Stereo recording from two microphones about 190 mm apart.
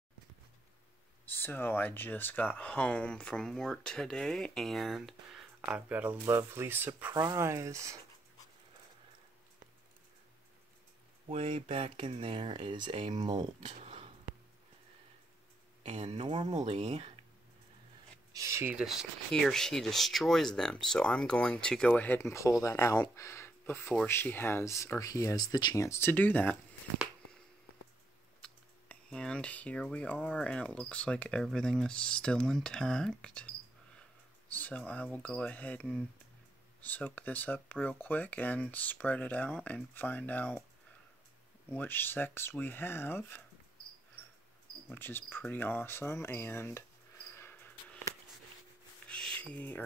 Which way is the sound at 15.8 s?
35° right (ahead or behind).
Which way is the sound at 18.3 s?
15° right (ahead or behind).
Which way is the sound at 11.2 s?
30° right (ahead or behind).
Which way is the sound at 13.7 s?
30° right (ahead or behind).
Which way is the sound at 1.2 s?
10° left (ahead or behind).